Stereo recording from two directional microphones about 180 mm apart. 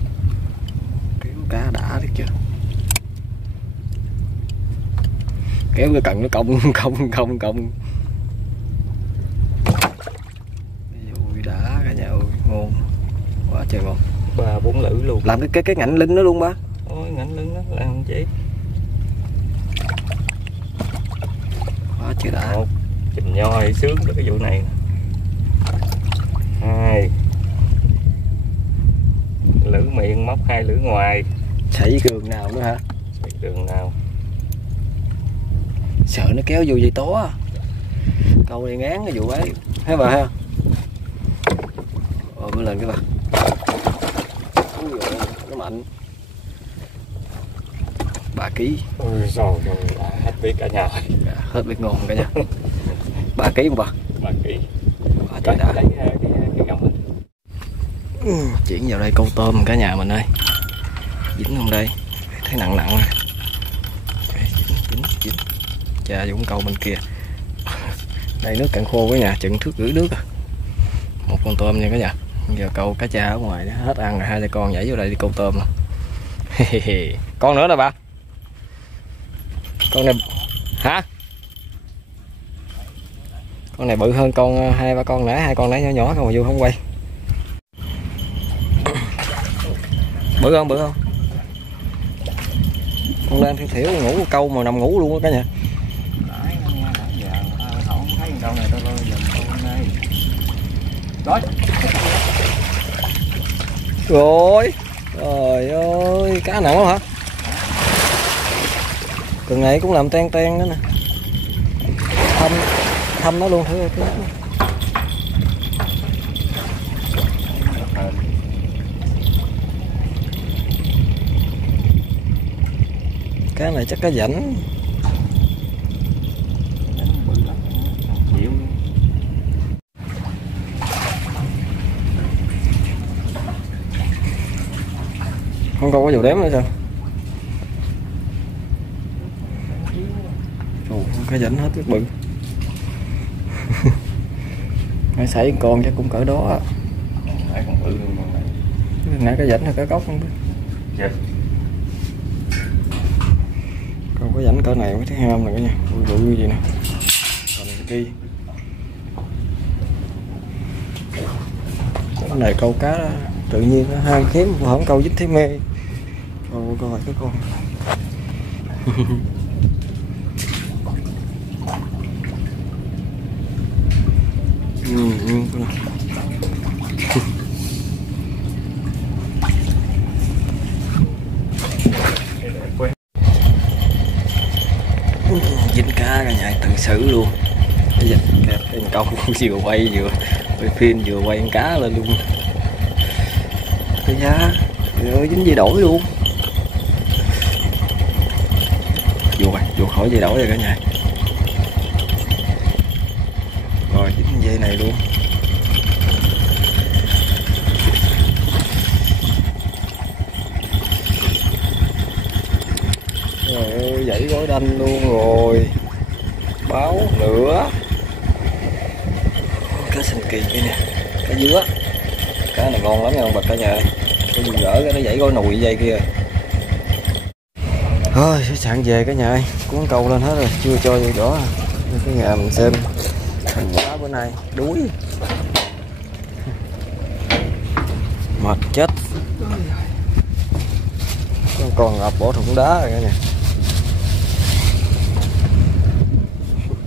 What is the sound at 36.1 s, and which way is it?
Speech, 5° right (ahead or behind).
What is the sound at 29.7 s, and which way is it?
Speech, 10° left (ahead or behind).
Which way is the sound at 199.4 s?
Centre (ahead or behind).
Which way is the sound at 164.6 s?
5° right (ahead or behind).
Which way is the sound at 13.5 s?
10° left (ahead or behind).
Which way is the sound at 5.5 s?
5° left (ahead or behind).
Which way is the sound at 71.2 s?
Centre (ahead or behind).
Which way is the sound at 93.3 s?
5° right (ahead or behind).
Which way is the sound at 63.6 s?
10° left (ahead or behind).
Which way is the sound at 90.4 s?
Centre (ahead or behind).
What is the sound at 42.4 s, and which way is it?
Speech, 5° left (ahead or behind).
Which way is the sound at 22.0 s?
5° left (ahead or behind).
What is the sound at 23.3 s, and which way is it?
Speech, 10° left (ahead or behind).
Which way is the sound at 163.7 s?
20° left (ahead or behind).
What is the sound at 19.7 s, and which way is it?
Liquid, 5° right (ahead or behind).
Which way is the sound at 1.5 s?
5° left (ahead or behind).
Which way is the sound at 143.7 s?
15° left (ahead or behind).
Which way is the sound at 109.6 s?
5° left (ahead or behind).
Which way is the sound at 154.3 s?
5° left (ahead or behind).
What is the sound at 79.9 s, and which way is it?
Speech, 5° right (ahead or behind).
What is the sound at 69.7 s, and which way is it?
Speech, centre (ahead or behind).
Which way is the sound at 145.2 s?
15° right (ahead or behind).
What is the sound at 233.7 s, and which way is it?
Speech, 10° left (ahead or behind).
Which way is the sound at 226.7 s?
55° left (ahead or behind).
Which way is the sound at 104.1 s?
5° left (ahead or behind).